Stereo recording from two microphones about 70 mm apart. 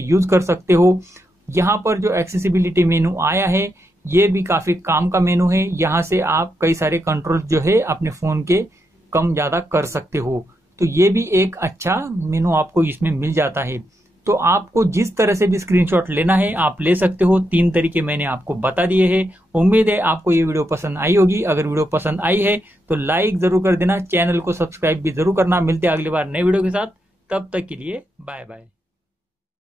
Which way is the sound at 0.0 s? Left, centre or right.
Right.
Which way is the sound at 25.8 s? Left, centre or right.
Right.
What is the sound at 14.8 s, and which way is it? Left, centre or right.
Speech, right.